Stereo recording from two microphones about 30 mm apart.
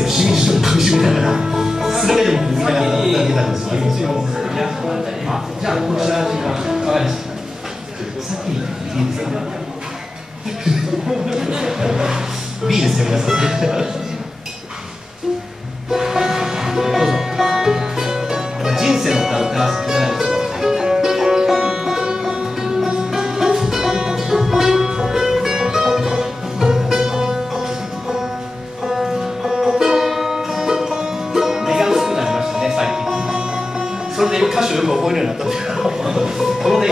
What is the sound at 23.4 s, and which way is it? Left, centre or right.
Music, centre.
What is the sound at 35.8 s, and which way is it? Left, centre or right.
Music, centre.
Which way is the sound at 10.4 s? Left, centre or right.
Centre.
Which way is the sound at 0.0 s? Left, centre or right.
Centre.